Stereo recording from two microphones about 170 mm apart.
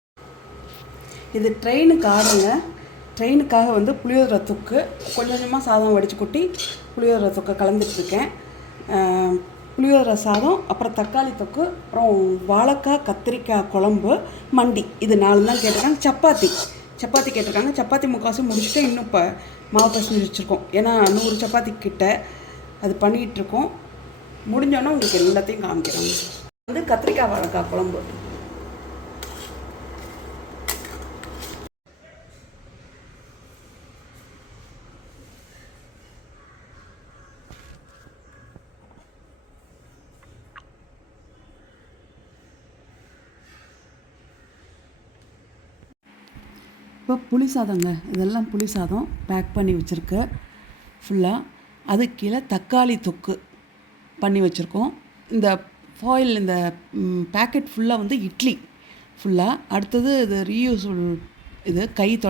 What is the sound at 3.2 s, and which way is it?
A woman's voice, 55° left (ahead or behind).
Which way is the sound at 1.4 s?
65° left (ahead or behind).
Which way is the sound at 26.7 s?
40° right (ahead or behind).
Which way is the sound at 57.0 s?
25° right (ahead or behind).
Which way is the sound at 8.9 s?
70° left (ahead or behind).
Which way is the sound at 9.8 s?
50° left (ahead or behind).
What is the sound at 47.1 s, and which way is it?
A woman's voice, 20° right (ahead or behind).